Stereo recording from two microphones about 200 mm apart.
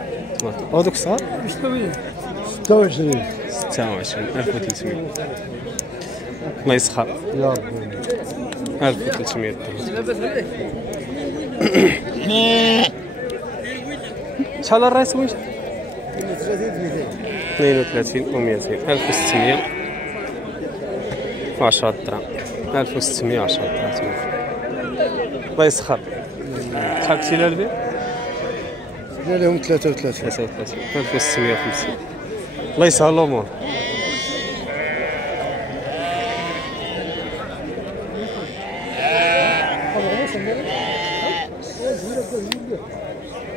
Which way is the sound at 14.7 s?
15° right (ahead or behind).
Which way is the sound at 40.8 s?
35° right (ahead or behind).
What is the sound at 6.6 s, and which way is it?
A man's voice, 5° right (ahead or behind).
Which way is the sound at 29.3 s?
55° right (ahead or behind).